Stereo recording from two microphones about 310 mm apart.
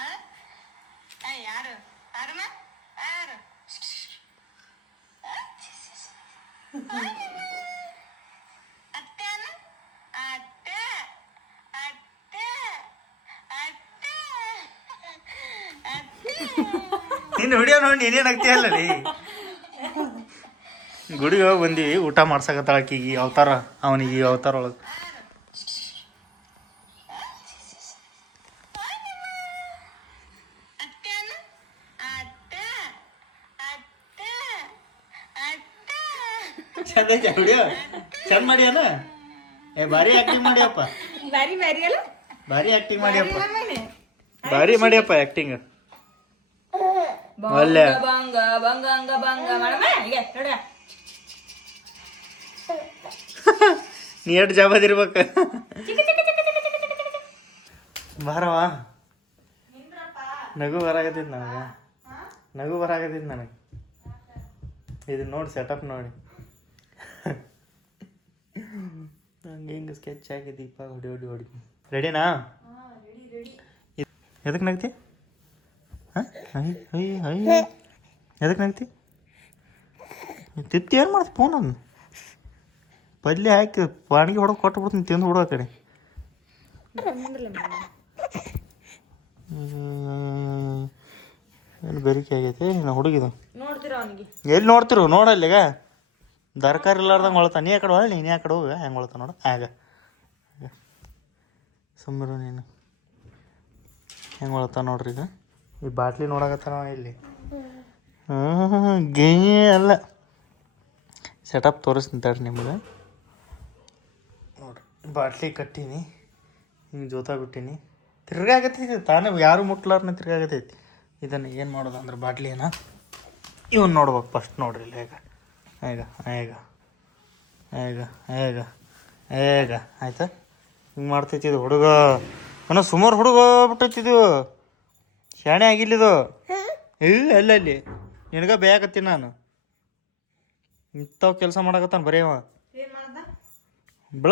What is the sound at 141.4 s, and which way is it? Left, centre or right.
Speech, left.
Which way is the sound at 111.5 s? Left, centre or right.
Centre.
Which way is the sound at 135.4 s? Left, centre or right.
Centre.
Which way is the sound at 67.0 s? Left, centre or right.
Centre.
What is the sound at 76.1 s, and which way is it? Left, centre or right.
Speech, centre.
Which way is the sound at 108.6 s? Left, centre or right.
Centre.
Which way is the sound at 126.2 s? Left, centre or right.
Centre.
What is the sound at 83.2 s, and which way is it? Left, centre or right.
Speech, centre.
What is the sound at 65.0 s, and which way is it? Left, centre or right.
Speech, centre.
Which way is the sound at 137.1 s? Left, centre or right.
Left.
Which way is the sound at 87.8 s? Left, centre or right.
Left.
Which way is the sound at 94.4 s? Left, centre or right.
Centre.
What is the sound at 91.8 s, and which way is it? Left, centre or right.
Speech, centre.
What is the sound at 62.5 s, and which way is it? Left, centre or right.
Speech, centre.